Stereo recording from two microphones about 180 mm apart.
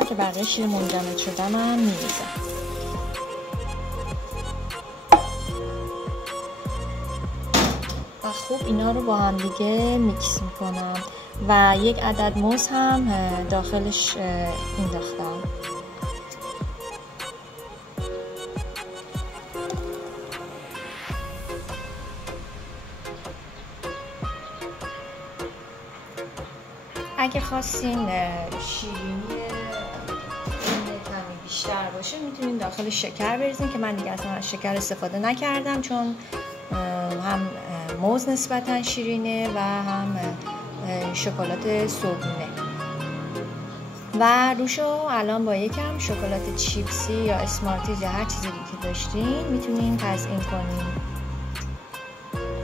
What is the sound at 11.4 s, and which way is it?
Music, 25° right (ahead or behind).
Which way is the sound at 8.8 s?
25° right (ahead or behind).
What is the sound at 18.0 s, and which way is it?
Music, centre (ahead or behind).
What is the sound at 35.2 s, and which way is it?
Music, centre (ahead or behind).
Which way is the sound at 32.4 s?
Centre (ahead or behind).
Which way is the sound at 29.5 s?
Centre (ahead or behind).